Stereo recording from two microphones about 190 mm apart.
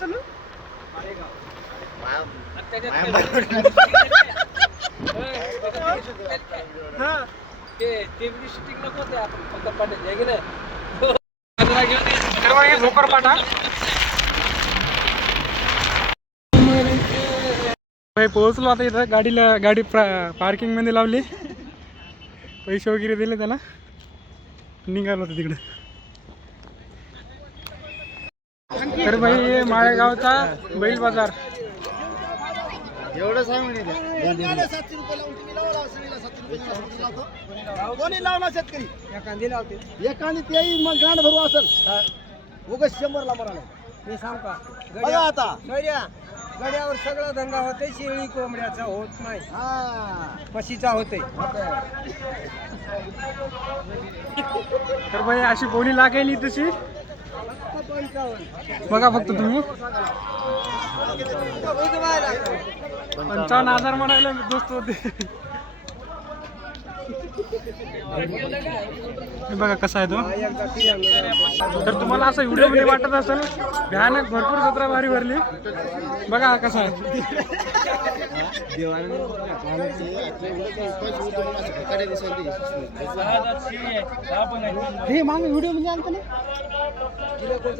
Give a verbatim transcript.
पोहोचलो आता इथं. गाडीला गाडी पार्किंग मध्ये लावली, पैसे वगैरे दिले त्याला, निघालो होतो तिकडे. तर भाई माळेगावचा बैल बाजार एवढं सांग म्हणे सातशे रुपये कोणी लावला शेतकरी एखादी लावते एखादी तेही मग गांड भरू असेल उगाच शंभरला म्हणाला. मी सांग का बघा आता गड्यावर सगळा धंदा होते, शेळी कोंबड्याचा होत नाही, म्हशीचा होते. तर भाई अशी बोली लागेली तशी बघा फक्त तुम्ही. पंचावन्न हजार म्हणायला दोस्त होते. बघा कसा आहे तो. तर तुम्हाला असं व्हिडिओ मध्ये वाटत असेल भयानक भरपूर जत्रा भारी भरली. बघा कसा आहे. हे मागे व्हिडिओ मध्ये आलता ना.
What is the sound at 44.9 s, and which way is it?
Speech, 15° right (ahead or behind).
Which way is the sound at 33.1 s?
55° left (ahead or behind).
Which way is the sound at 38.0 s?
15° right (ahead or behind).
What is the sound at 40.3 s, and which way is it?
Speech, 25° right (ahead or behind).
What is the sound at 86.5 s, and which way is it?
Vehicle, 35° left (ahead or behind).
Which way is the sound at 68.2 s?
55° left (ahead or behind).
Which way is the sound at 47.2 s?
15° right (ahead or behind).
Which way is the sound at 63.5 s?
5° left (ahead or behind).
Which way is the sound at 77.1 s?
45° right (ahead or behind).